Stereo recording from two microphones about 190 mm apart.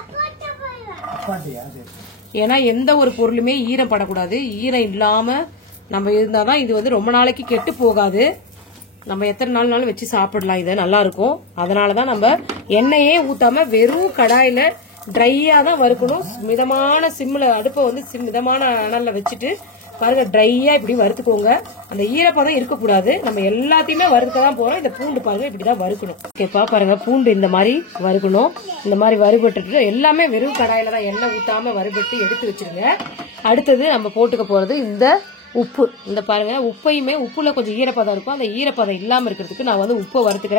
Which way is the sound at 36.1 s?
30° left (ahead or behind).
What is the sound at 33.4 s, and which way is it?
A woman's voice, 40° left (ahead or behind).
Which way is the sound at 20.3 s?
50° left (ahead or behind).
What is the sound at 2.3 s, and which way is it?
A woman's voice, 50° left (ahead or behind).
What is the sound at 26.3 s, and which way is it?
Speech, 45° left (ahead or behind).